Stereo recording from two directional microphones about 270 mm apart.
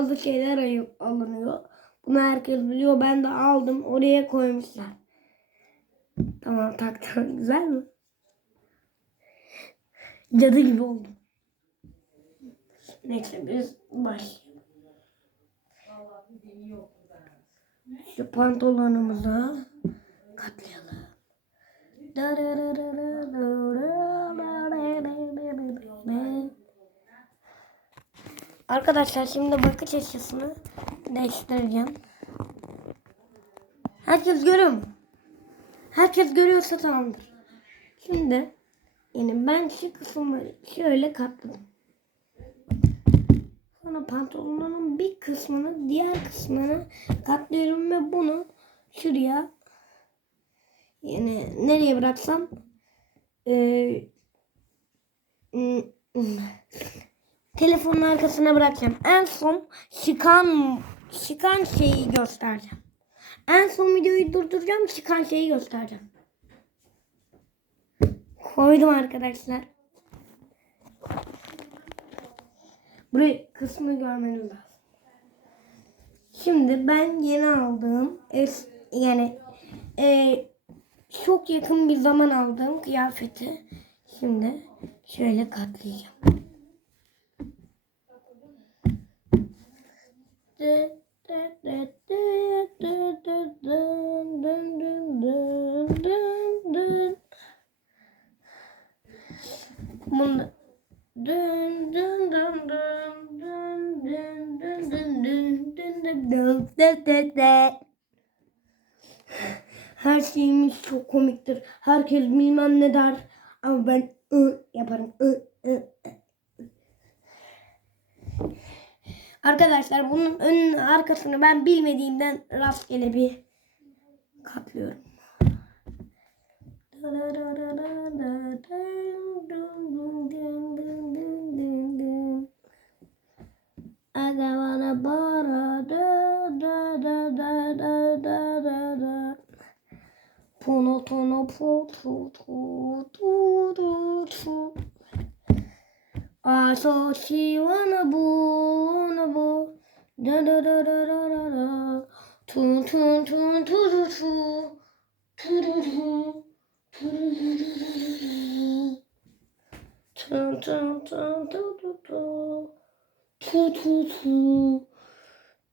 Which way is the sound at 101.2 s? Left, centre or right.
Left.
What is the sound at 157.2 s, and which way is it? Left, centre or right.
Music, left.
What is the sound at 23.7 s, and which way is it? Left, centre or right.
Child singing, left.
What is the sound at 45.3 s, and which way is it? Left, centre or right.
Speech, left.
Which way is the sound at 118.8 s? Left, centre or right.
Left.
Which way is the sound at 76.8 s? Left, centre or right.
Left.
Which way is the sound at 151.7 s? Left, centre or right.
Left.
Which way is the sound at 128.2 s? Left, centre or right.
Left.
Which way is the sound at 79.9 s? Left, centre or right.
Left.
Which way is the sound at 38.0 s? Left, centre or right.
Centre.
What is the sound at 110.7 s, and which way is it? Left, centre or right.
Child singing, centre.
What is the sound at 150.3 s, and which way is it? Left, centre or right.
Music, left.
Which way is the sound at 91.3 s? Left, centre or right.
Left.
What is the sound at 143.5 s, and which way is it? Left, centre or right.
Child singing, left.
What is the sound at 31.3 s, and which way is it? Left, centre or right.
A woman's voice, left.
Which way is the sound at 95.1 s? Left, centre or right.
Left.